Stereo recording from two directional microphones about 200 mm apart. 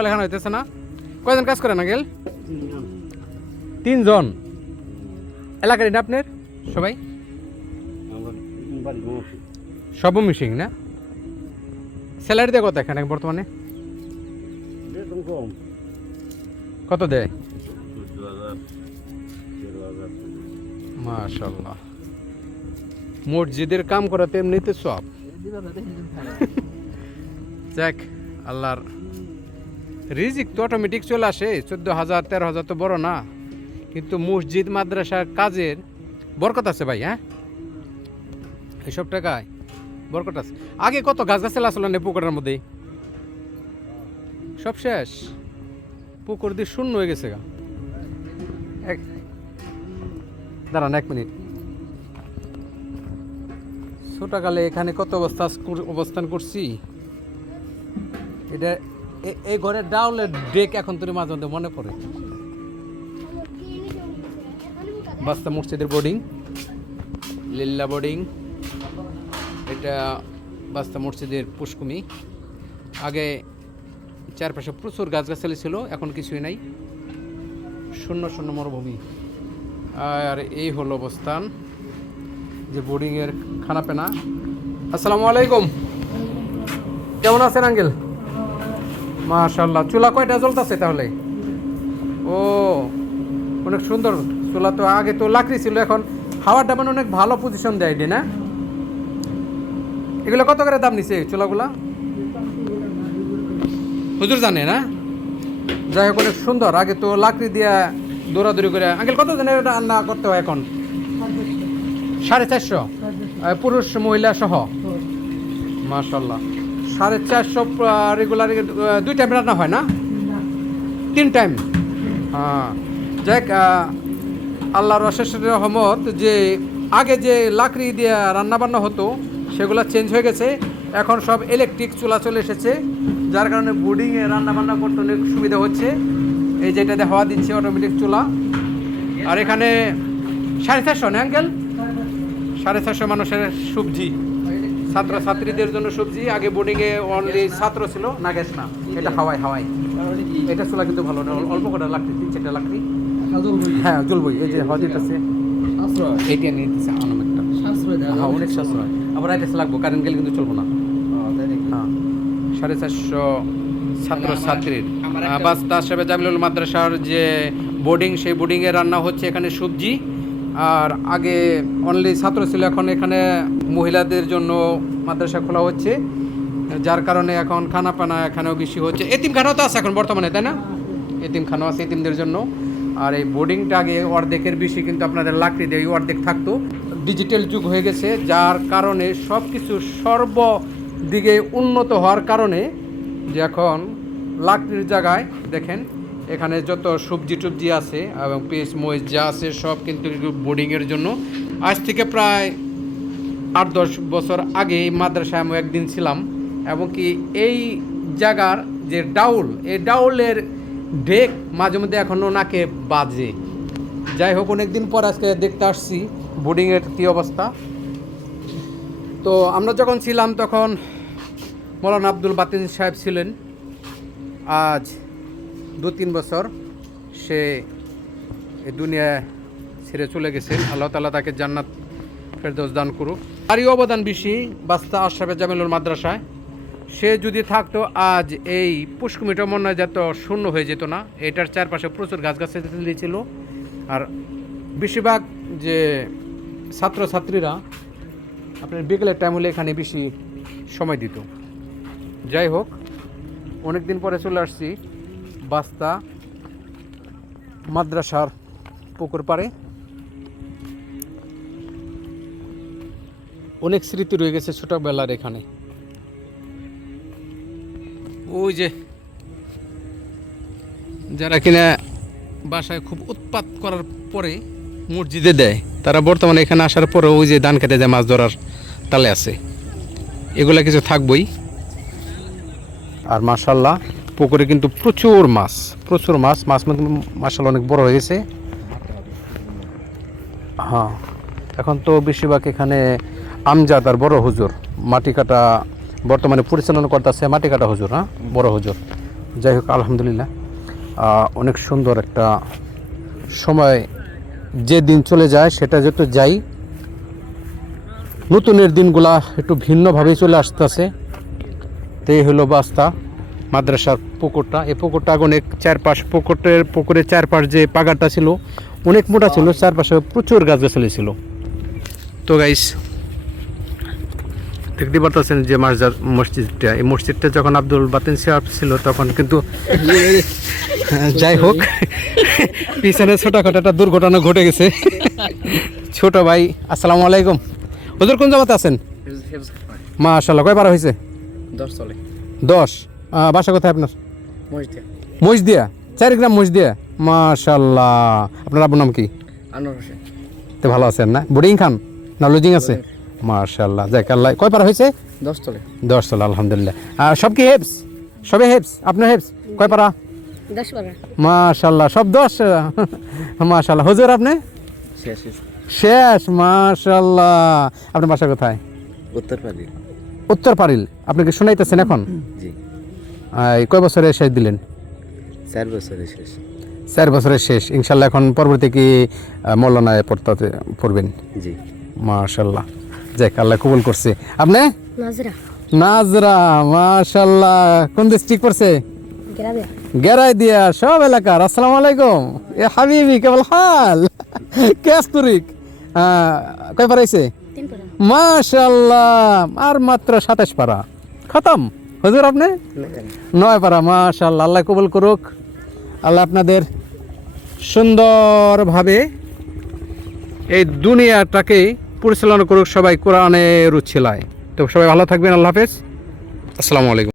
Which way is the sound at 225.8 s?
15° right (ahead or behind).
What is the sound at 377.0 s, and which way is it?
Speech, 20° left (ahead or behind).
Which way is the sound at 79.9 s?
5° right (ahead or behind).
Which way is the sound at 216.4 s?
10° right (ahead or behind).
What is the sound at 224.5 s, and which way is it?
Speech, 10° right (ahead or behind).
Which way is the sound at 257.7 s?
15° right (ahead or behind).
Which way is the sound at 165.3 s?
Centre (ahead or behind).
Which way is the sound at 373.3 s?
20° left (ahead or behind).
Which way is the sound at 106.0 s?
20° right (ahead or behind).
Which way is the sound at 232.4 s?
5° right (ahead or behind).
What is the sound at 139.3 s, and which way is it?
A woman's voice, 5° right (ahead or behind).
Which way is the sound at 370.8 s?
20° left (ahead or behind).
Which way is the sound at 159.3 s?
25° right (ahead or behind).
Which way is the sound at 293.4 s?
5° right (ahead or behind).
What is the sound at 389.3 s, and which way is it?
Speech, 15° left (ahead or behind).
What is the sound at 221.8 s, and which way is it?
Speech, 10° right (ahead or behind).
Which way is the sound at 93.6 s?
10° right (ahead or behind).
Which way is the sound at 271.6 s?
Centre (ahead or behind).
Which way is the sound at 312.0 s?
25° right (ahead or behind).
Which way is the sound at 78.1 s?
10° right (ahead or behind).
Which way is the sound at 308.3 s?
20° right (ahead or behind).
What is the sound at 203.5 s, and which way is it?
A man's voice, 5° right (ahead or behind).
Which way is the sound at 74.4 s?
Centre (ahead or behind).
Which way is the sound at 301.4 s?
10° right (ahead or behind).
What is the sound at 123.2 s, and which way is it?
Speech, 5° right (ahead or behind).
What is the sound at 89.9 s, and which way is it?
Speech, 20° right (ahead or behind).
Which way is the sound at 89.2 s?
15° right (ahead or behind).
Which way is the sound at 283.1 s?
15° right (ahead or behind).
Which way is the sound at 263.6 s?
20° right (ahead or behind).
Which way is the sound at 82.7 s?
10° right (ahead or behind).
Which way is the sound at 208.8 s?
5° right (ahead or behind).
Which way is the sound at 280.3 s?
5° right (ahead or behind).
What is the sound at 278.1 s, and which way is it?
A man's voice, centre (ahead or behind).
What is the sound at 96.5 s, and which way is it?
Speech, 20° right (ahead or behind).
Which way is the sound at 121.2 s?
5° right (ahead or behind).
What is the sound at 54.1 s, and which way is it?
Speech, 10° right (ahead or behind).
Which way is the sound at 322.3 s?
5° right (ahead or behind).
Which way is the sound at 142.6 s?
5° right (ahead or behind).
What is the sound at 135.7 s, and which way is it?
Speech, centre (ahead or behind).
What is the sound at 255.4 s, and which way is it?
Speech, 10° right (ahead or behind).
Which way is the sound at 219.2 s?
20° right (ahead or behind).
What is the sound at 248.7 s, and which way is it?
A man's voice, 25° right (ahead or behind).